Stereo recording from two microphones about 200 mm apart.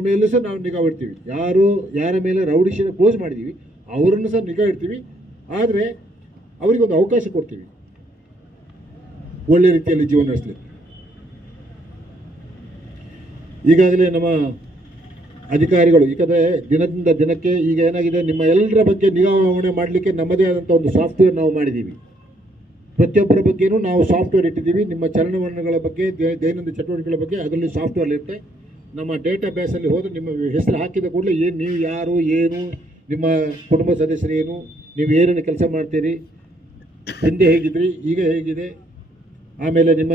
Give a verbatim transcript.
ಮೇಲೆ ಸಹ ನಾವು ನಿಗಾ ಇಡ್ತೀವಿ. ಯಾರು ಯಾರ ಮೇಲೆ ರೌಡಿ ಶೀಟ್ ಕ್ಲೋಸ್ ಮಾಡಿದ್ದೀವಿ ಅವರನ್ನು ಸಹ ನಿಗಾ ಇಡ್ತೀವಿ. ಆದರೆ ಅವರಿಗೊಂದು ಅವಕಾಶ ಕೊಡ್ತೀವಿ ಒಳ್ಳೆ ರೀತಿಯಲ್ಲಿ ಜೀವನ ನಡೆಸಲಿಕ್ಕೆ. ಈಗಾಗಲೇ ನಮ್ಮ ಅಧಿಕಾರಿಗಳು ಈಗಾಗಲೇ ದಿನದಿಂದ ದಿನಕ್ಕೆ ಈಗ ಏನಾಗಿದೆ, ನಿಮ್ಮ ಎಲ್ಲರ ಬಗ್ಗೆ ನಿಗಾ ವಹಿವಾಣೆ ಮಾಡಲಿಕ್ಕೆ ನಮ್ಮದೇ ಆದಂಥ ಒಂದು ಸಾಫ್ಟ್ವೇರ್ ನಾವು ಮಾಡಿದ್ದೀವಿ. ಪ್ರತಿಯೊಬ್ಬರ ಬಗ್ಗೆನೂ ನಾವು ಸಾಫ್ಟ್ವೇರ್ ಇಟ್ಟಿದ್ದೀವಿ. ನಿಮ್ಮ ಚಲನವಲನಗಳ ಬಗ್ಗೆ, ದೈನಂದಿನ ಚಟುವಟಿಕೆಗಳ ಬಗ್ಗೆ ಅದರಲ್ಲಿ ಸಾಫ್ಟ್ವೇರ್ ಇರುತ್ತೆ. ನಮ್ಮ ಡೇಟಾ ಬೇಸಲ್ಲಿ ಹೋದರೆ ನಿಮ್ಮ ಹೆಸರು ಹಾಕಿದ ಕೂಡಲೇ ಏನು ನೀವು ಯಾರು, ಏನು ನಿಮ್ಮ ಕುಟುಂಬ ಸದಸ್ಯರು, ಏನು ನೀವು ಏನೇನು ಕೆಲಸ ಮಾಡ್ತೀರಿ, ಹಿಂದೆ ಹೇಗಿದ್ರಿ, ಈಗ ಹೇಗಿದೆ, ಆಮೇಲೆ ನಿಮ್ಮ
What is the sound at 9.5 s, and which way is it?
A man's voice, 40° right (ahead or behind).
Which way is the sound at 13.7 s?
40° right (ahead or behind).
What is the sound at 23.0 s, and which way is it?
A man's voice, 35° right (ahead or behind).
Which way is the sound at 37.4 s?
45° right (ahead or behind).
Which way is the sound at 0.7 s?
40° right (ahead or behind).